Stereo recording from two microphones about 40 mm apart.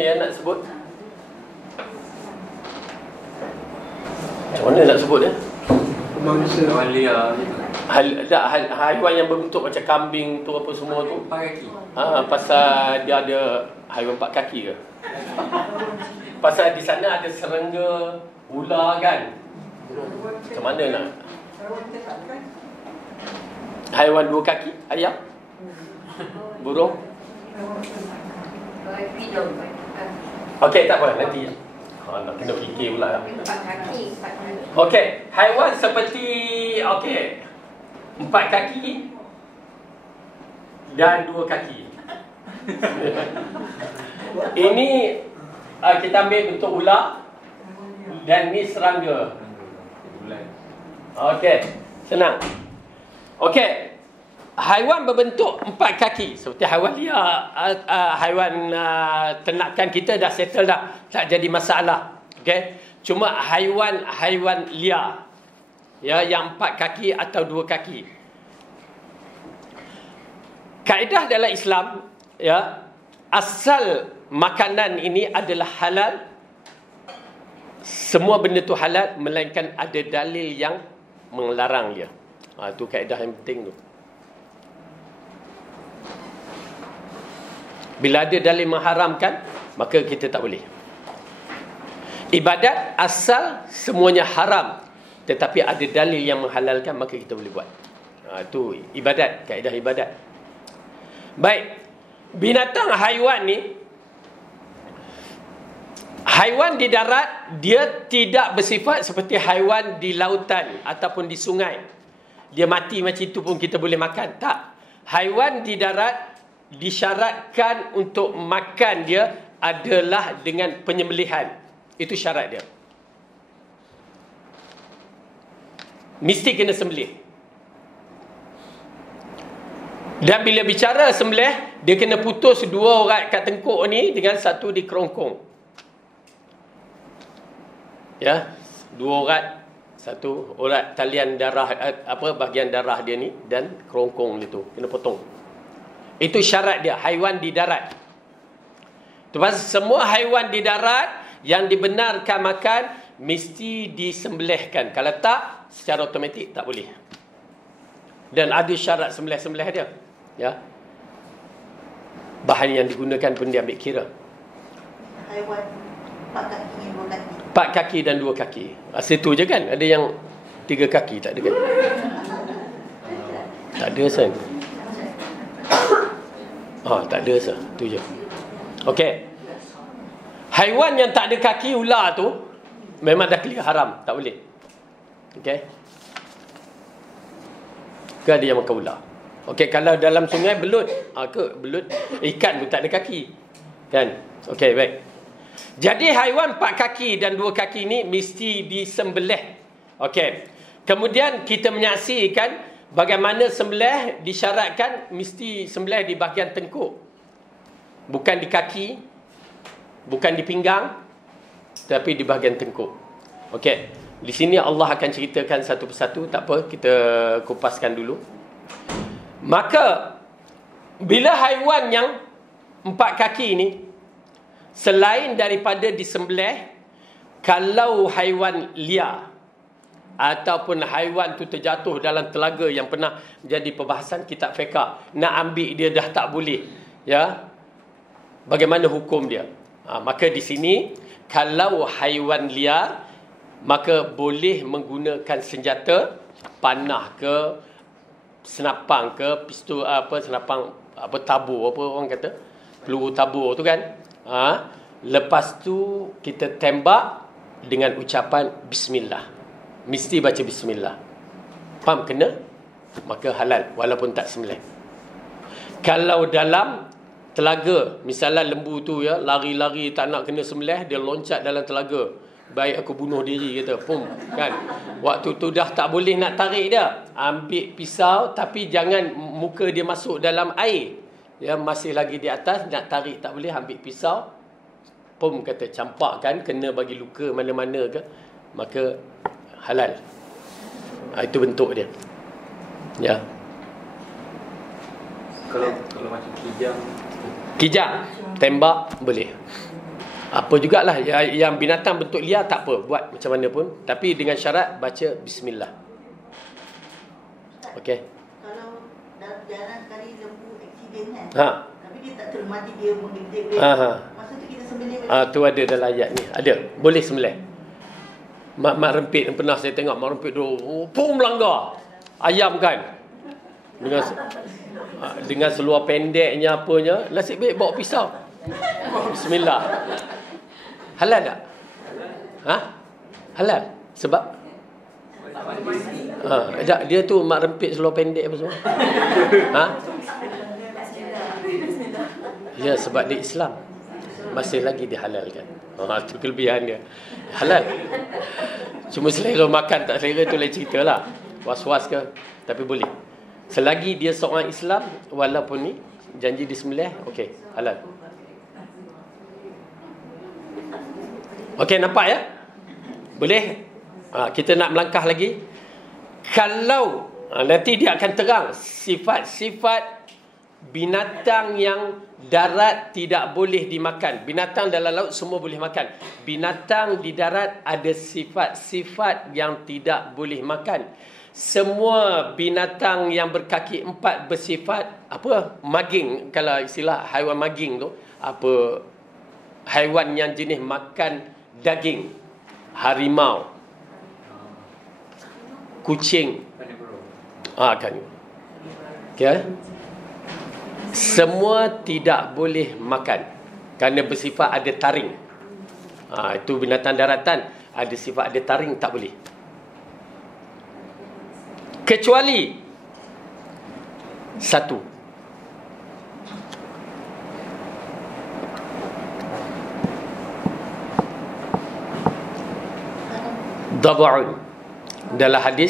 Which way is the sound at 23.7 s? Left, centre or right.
Left.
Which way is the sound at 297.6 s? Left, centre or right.
Left.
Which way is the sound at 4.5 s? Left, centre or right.
Left.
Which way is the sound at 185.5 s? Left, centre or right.
Left.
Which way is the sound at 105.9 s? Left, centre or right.
Left.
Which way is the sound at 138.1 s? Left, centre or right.
Left.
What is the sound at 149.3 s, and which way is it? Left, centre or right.
A man's voice, left.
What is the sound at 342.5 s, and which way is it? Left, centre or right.
A man's voice, left.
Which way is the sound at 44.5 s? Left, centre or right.
Left.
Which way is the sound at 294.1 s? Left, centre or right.
Centre.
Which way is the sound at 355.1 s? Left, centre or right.
Left.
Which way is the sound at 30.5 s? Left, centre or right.
Left.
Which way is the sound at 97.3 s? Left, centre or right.
Left.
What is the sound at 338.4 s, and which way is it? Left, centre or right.
Speech, right.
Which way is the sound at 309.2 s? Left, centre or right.
Right.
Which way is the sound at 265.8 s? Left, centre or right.
Left.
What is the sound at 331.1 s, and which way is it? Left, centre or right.
A man's voice, centre.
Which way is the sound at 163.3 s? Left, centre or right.
Centre.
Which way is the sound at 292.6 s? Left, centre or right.
Centre.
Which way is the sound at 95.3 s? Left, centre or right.
Left.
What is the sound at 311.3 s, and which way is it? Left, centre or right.
A man's voice, left.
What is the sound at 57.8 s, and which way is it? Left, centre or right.
Speech, centre.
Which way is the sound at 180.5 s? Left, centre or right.
Left.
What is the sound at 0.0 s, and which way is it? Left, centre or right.
Speech, left.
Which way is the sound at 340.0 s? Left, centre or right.
Right.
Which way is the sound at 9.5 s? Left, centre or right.
Left.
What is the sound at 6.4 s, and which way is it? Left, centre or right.
A man's voice, right.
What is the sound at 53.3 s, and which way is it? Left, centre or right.
Speech, left.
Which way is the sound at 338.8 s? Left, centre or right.
Right.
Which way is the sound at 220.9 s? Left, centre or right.
Left.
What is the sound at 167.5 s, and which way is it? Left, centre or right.
A man's voice, left.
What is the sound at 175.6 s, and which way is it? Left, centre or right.
Cough, right.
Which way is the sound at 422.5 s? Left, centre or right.
Centre.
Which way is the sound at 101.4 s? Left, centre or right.
Left.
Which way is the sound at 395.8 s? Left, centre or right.
Left.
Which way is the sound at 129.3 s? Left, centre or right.
Left.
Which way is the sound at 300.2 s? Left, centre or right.
Left.